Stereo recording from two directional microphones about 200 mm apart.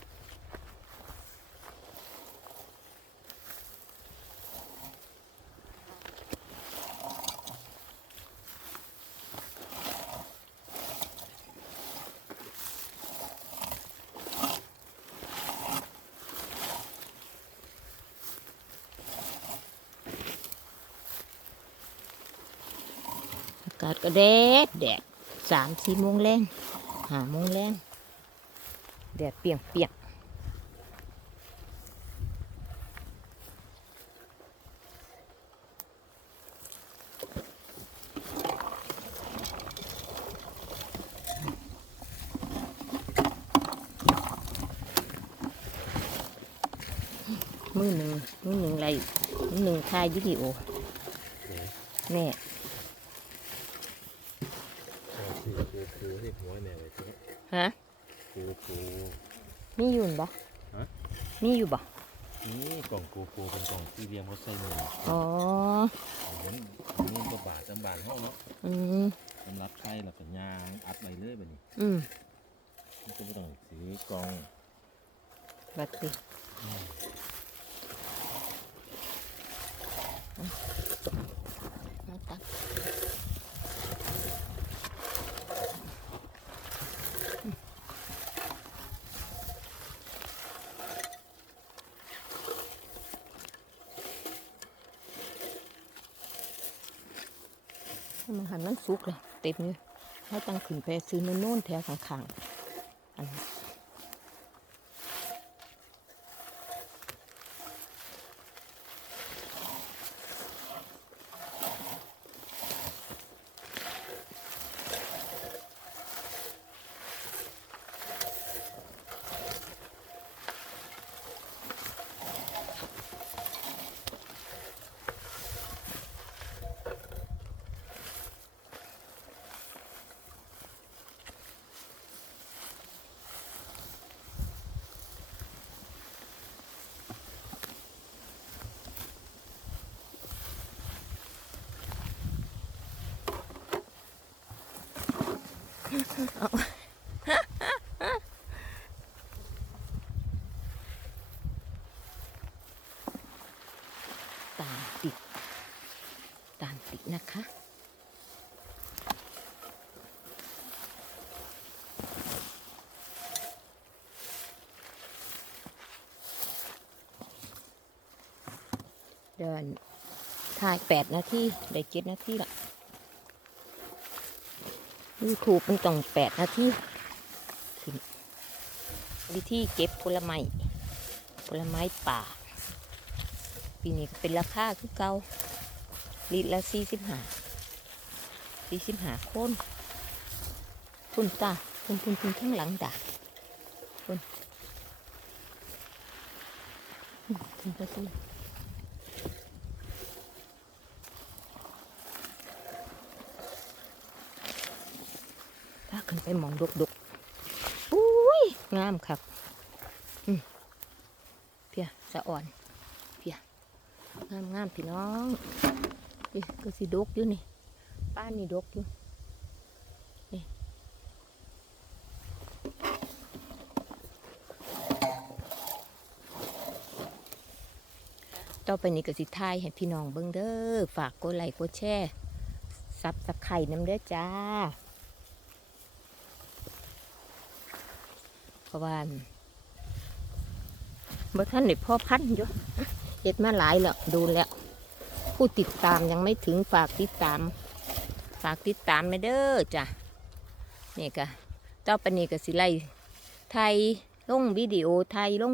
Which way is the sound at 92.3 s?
30° left (ahead or behind).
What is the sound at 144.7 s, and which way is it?
Wild animals, 10° right (ahead or behind).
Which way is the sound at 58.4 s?
45° left (ahead or behind).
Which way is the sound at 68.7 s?
25° right (ahead or behind).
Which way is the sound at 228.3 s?
Centre (ahead or behind).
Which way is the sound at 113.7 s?
Centre (ahead or behind).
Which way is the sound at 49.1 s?
25° right (ahead or behind).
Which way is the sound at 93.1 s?
45° left (ahead or behind).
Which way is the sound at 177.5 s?
10° right (ahead or behind).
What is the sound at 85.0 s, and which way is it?
Sewing machine, centre (ahead or behind).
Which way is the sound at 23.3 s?
25° right (ahead or behind).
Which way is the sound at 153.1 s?
15° right (ahead or behind).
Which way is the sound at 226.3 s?
20° right (ahead or behind).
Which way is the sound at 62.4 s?
35° left (ahead or behind).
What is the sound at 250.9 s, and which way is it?
Speech, centre (ahead or behind).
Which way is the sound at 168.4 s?
15° right (ahead or behind).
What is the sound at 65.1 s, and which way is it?
Speech, 30° right (ahead or behind).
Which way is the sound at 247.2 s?
25° right (ahead or behind).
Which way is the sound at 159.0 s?
15° right (ahead or behind).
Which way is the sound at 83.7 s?
15° left (ahead or behind).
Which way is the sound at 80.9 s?
10° right (ahead or behind).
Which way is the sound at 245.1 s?
15° right (ahead or behind).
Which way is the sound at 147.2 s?
Centre (ahead or behind).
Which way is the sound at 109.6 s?
30° right (ahead or behind).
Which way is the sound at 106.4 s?
10° left (ahead or behind).